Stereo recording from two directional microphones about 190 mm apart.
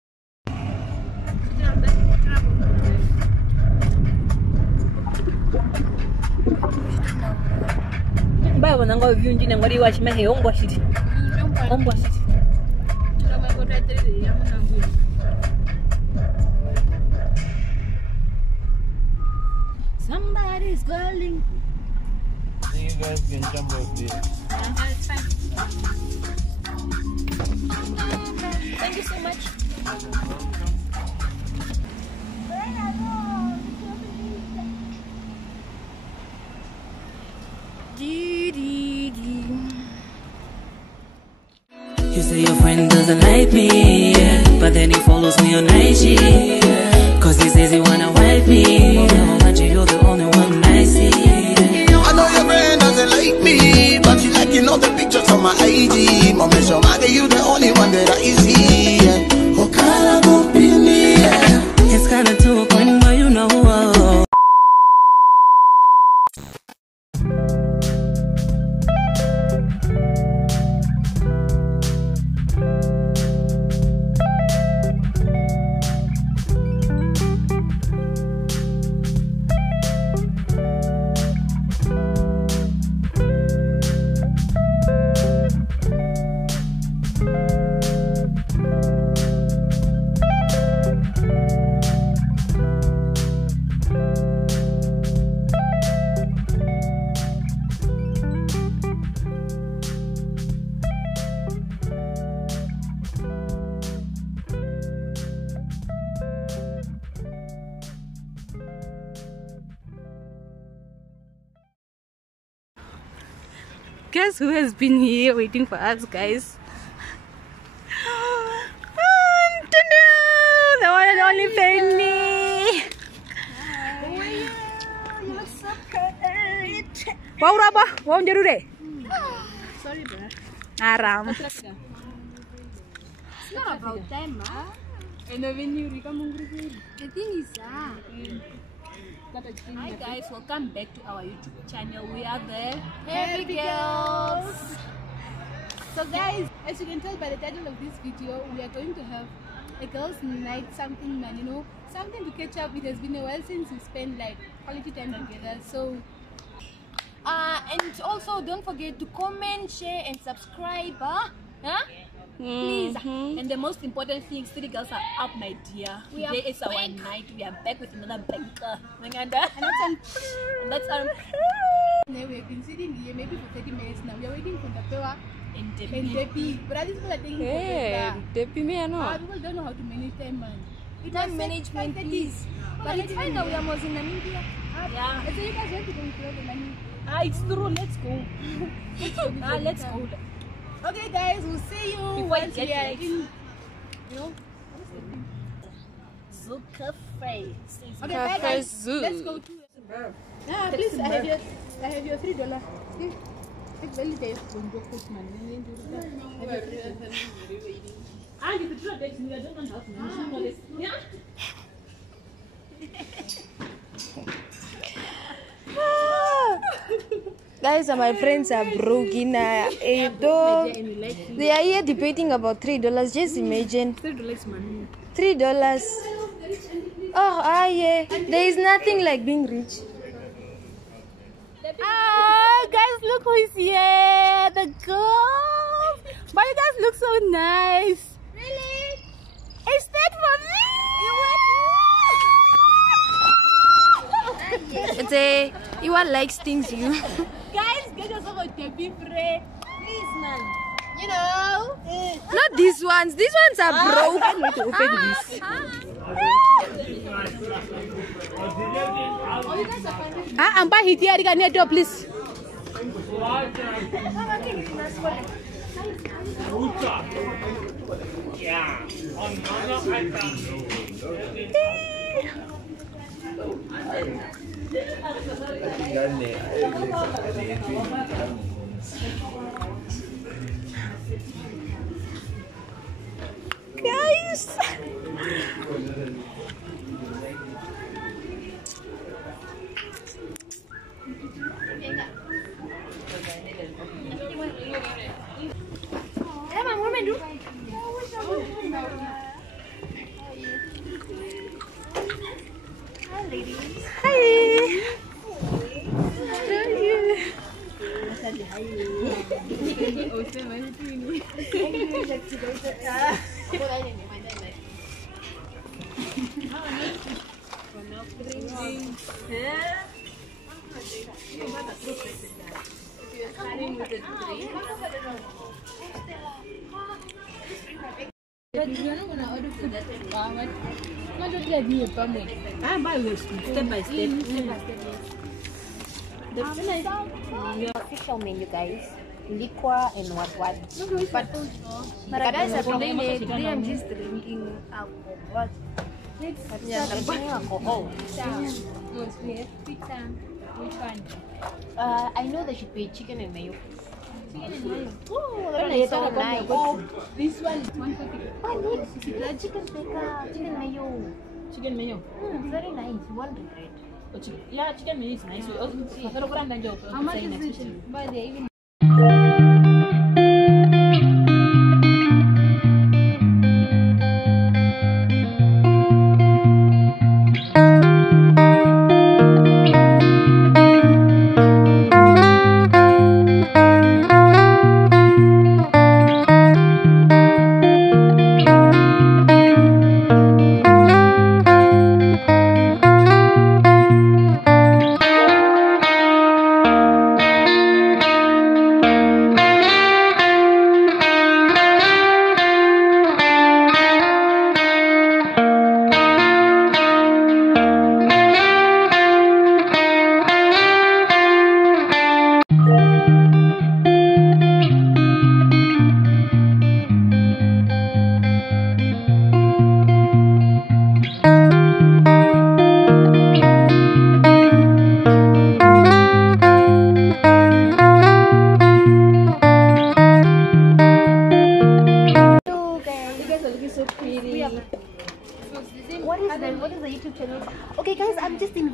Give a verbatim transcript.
Baba nanga vyunji na ngori wachi mehe ombwa shiti. Ombwa shiti. Nanga kota tere ya mwanangu. Somebody's calling. You guys can jump up there. Yeah, it's fine. Thank you so much. You say your friend doesn't like me, yeah, but then he follows me on I G, yeah, cause he says he wanna wipe me, yeah, but you're the only one I see, yeah. I know your friend doesn't like me, but you liking all the pictures on my I G. Mama, show me you the only one that I see, yeah. Oh, cara, go be me, yeah. It's kinda to a point where you know, oh. Guess who has been here waiting for us, guys? The one and only Penny. You look so pretty. Wow, Rabba, wow, Jerure. Sorry, bro. Aram. It's not about time, huh? And when you become the thing is, ah. Hi guys, welcome back to our YouTube channel. We are the Happy Girls. So guys, as you can tell by the title of this video, we are going to have a girls' night, something, man, you know, something to catch up. It has been a while since we spent like quality time together. So uh and also don't forget to comment, share and subscribe, huh? Huh? Please. Mm-hmm. And the most important thing, City Girls are up, my dear. We Today is back. Our night. We are back with another banker. And that's on. And that's on. Now we have been sitting here maybe for thirty minutes now. We are waiting for the Pewa and Depi. And Depi. But at this point, I think hey, Depi me, I know. Uh, people don't know how to manage time, man. It time management, please. But it's fine now. We are almost in Namibia. Yeah. So you guys have to go to the money. Ah, it's true. Let's go. Let's go. Ah, let's go. Okay guys, we'll see you once we are in, you know, Zoo Cafe. Okay, bye guys, Zoo. Let's go to Ah, please, I have your, I have your three dollar. It's very day when you put money. Ah, you could try that. You don't want to yeah. Guys, my friends are broken. Uh, they are here debating about three dollars. Just imagine. Three dollars money. Three dollars. Oh, ah, yeah. There is nothing like being rich. Oh, guys, look who's here. The girls. But you guys look so nice. Really? Is that for me? It's a, you want like stings you. Guys, get yourself a Debbie friend. Please, man. You know. Not these ones. These ones are broke. I'm going to open this. Ah, I'm back here. You need door, please. Guys. Hi, ladies. Hi. Ah, by step by step. Step by step. The official menu, guys. Liquor and what what. But but guys, today today I'm just drinking alcohol. What? Yeah, alcohol. Pizza. Which one? Uh, I know that should be chicken and mayo. Chicken and mayo. Oh, that is so nice. Oh, this one is one forty. Oh, the chicken tikka, chicken mayo. Chicken mayo. Mm, very nice. one hundred. Oh, chicken. Yeah, chicken mayo is nice. How much is it? By the even. What is the what is the YouTube channel? Okay, guys, I'm just in.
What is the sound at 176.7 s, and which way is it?
A woman's voice, 15° left (ahead or behind).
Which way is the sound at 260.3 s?
15° left (ahead or behind).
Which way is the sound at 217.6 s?
10° right (ahead or behind).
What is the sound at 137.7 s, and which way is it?
A woman's voice, 15° left (ahead or behind).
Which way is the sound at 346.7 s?
Centre (ahead or behind).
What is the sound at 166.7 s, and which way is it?
A woman's voice, 5° left (ahead or behind).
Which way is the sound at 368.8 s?
Centre (ahead or behind).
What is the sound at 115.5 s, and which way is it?
Speech, centre (ahead or behind).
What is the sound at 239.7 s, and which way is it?
Police car, 15° right (ahead or behind).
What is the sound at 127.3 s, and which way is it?
A woman's voice, 15° left (ahead or behind).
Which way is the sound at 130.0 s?
10° left (ahead or behind).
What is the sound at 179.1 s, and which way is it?
A woman's voice, 15° left (ahead or behind).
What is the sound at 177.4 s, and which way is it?
A woman's voice, centre (ahead or behind).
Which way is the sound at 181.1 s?
5° left (ahead or behind).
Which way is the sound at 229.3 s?
20° left (ahead or behind).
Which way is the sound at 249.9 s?
25° left (ahead or behind).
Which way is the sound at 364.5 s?
20° right (ahead or behind).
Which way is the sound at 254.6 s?
Centre (ahead or behind).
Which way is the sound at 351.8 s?
5° left (ahead or behind).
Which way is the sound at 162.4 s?
5° right (ahead or behind).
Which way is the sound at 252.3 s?
Centre (ahead or behind).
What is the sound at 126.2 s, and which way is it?
Child singing, 65° left (ahead or behind).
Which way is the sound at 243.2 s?
Centre (ahead or behind).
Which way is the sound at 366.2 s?
20° right (ahead or behind).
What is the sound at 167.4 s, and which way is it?
Speech, 5° right (ahead or behind).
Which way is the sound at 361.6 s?
20° right (ahead or behind).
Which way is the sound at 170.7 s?
10° right (ahead or behind).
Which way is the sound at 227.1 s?
Centre (ahead or behind).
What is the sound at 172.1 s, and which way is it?
A woman's voice, 15° left (ahead or behind).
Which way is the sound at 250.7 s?
Centre (ahead or behind).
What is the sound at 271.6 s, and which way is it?
Speech, 10° right (ahead or behind).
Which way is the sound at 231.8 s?
10° right (ahead or behind).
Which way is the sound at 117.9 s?
Centre (ahead or behind).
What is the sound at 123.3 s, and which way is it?
Dog, 5° left (ahead or behind).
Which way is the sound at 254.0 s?
Centre (ahead or behind).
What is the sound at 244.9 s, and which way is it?
Speech, centre (ahead or behind).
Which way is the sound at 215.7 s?
Centre (ahead or behind).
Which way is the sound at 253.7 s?
15° left (ahead or behind).